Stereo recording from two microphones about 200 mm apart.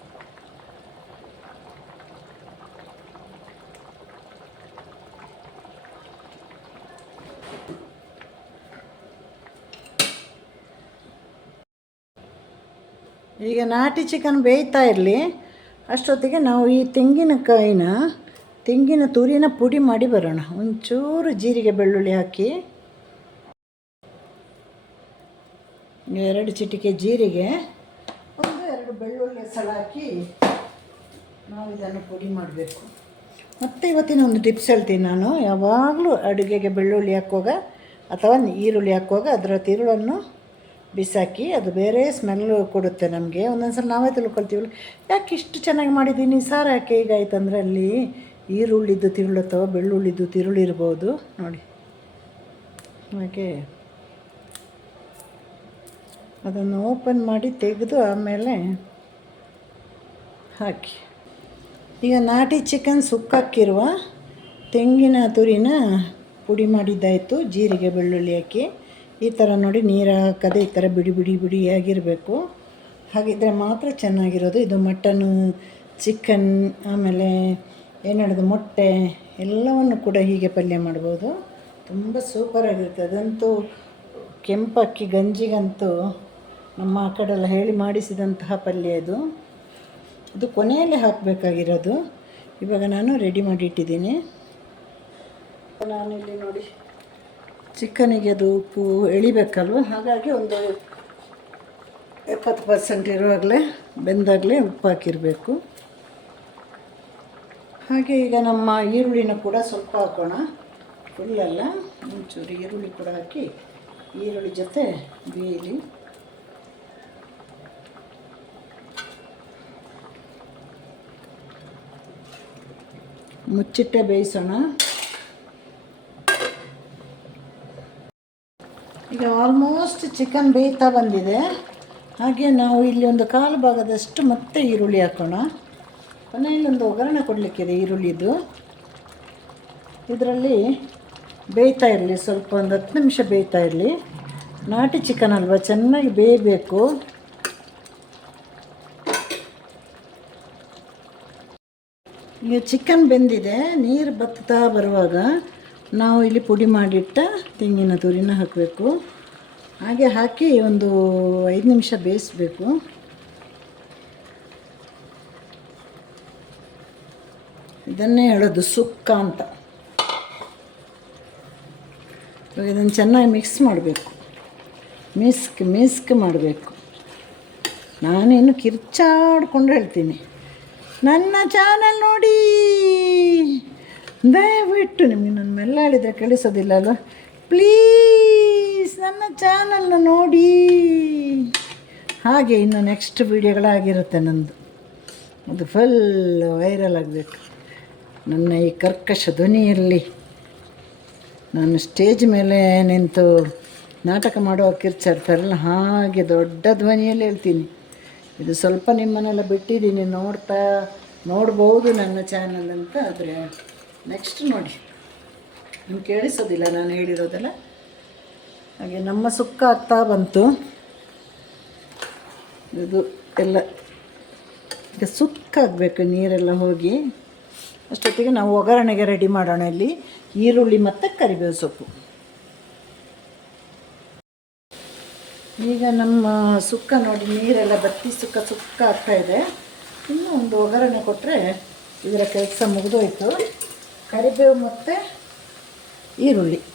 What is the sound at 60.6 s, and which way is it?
A woman's voice, 10° left (ahead or behind).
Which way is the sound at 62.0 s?
40° left (ahead or behind).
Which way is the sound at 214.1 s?
60° right (ahead or behind).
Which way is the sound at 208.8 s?
30° left (ahead or behind).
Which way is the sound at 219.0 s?
10° left (ahead or behind).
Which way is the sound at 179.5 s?
50° left (ahead or behind).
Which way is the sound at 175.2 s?
40° left (ahead or behind).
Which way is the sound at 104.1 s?
50° left (ahead or behind).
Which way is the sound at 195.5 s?
45° left (ahead or behind).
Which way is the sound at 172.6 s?
50° left (ahead or behind).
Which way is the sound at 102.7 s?
55° left (ahead or behind).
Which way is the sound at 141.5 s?
5° left (ahead or behind).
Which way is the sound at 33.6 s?
40° left (ahead or behind).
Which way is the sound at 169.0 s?
25° left (ahead or behind).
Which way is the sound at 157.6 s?
55° left (ahead or behind).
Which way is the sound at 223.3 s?
50° left (ahead or behind).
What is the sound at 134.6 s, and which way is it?
Speech, 40° left (ahead or behind).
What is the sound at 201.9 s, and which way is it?
Speech, 50° left (ahead or behind).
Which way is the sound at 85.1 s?
25° right (ahead or behind).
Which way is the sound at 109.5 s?
25° right (ahead or behind).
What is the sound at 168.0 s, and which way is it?
Speech, 50° left (ahead or behind).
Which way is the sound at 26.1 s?
35° left (ahead or behind).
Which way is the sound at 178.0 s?
45° left (ahead or behind).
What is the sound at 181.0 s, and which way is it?
Speech, 45° left (ahead or behind).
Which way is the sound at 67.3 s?
40° left (ahead or behind).